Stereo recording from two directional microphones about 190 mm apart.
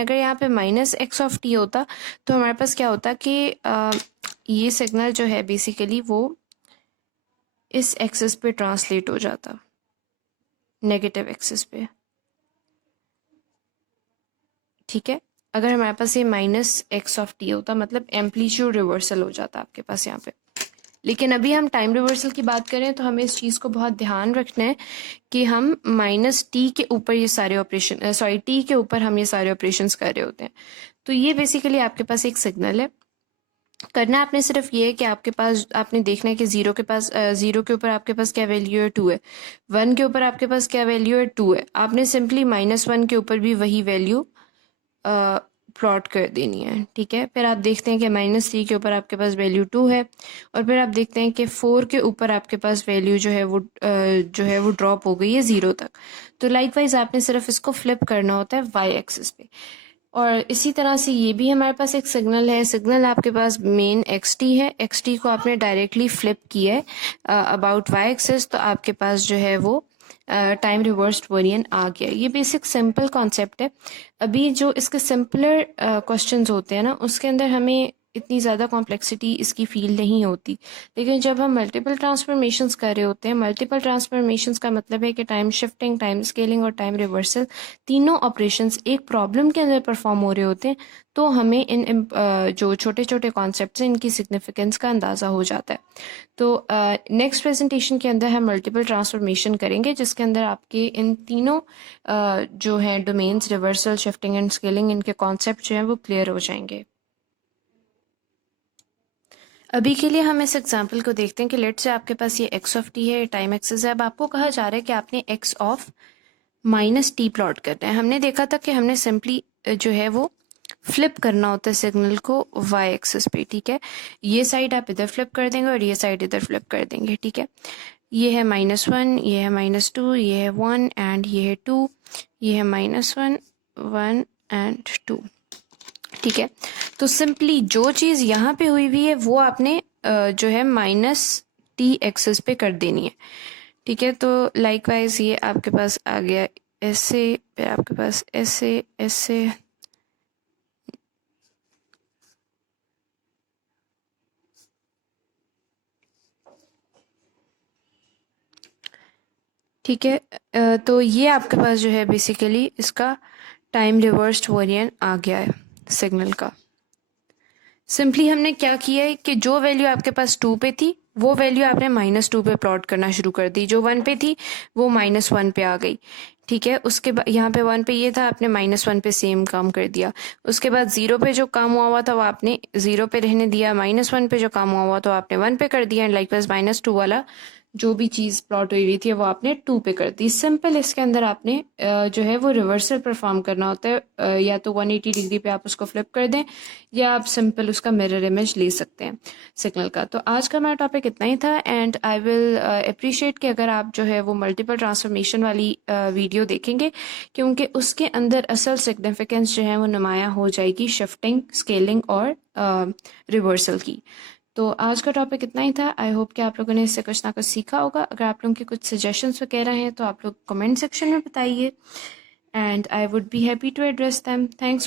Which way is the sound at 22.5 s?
25° right (ahead or behind).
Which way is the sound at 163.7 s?
55° right (ahead or behind).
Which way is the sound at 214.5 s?
25° right (ahead or behind).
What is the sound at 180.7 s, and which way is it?
A woman's voice, 55° right (ahead or behind).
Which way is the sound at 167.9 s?
50° right (ahead or behind).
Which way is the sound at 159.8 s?
55° right (ahead or behind).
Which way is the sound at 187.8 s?
25° right (ahead or behind).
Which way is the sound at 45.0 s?
45° right (ahead or behind).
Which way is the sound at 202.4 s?
35° right (ahead or behind).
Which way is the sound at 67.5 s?
55° right (ahead or behind).